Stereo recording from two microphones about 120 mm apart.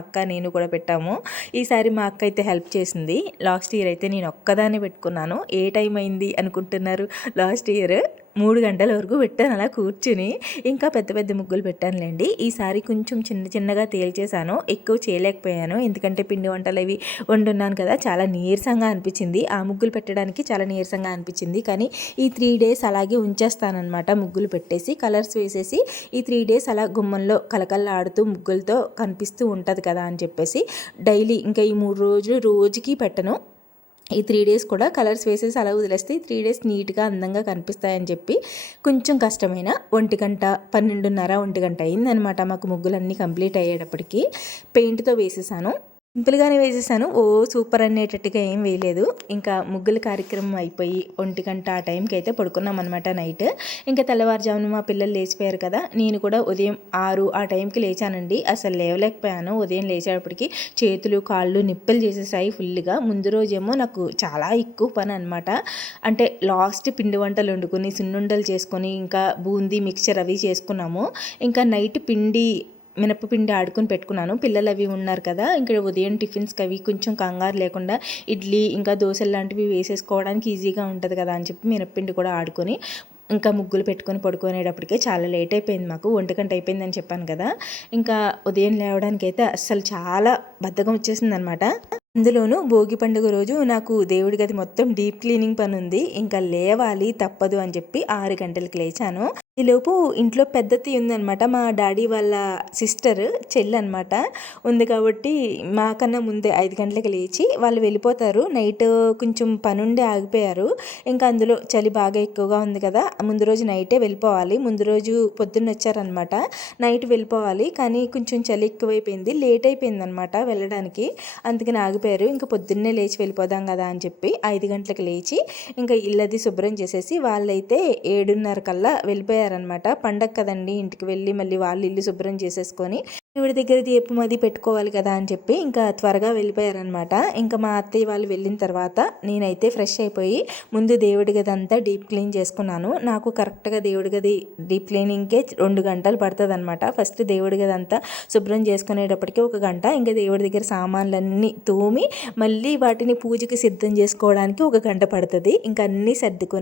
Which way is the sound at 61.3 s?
25° left (ahead or behind).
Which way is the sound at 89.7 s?
10° left (ahead or behind).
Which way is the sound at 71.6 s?
15° left (ahead or behind).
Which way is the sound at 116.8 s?
20° left (ahead or behind).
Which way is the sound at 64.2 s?
25° left (ahead or behind).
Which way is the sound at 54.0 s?
10° left (ahead or behind).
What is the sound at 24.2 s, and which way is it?
A woman's voice, 25° left (ahead or behind).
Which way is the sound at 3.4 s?
10° left (ahead or behind).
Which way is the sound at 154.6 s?
25° left (ahead or behind).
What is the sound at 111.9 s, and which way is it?
A woman's voice, 25° left (ahead or behind).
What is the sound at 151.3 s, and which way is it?
A woman's voice, 15° left (ahead or behind).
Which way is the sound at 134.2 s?
20° left (ahead or behind).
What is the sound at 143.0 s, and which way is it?
A woman's voice, 15° left (ahead or behind).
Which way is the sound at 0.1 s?
15° left (ahead or behind).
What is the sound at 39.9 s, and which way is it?
A woman's voice, 20° left (ahead or behind).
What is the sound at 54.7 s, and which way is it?
A woman's voice, 25° left (ahead or behind).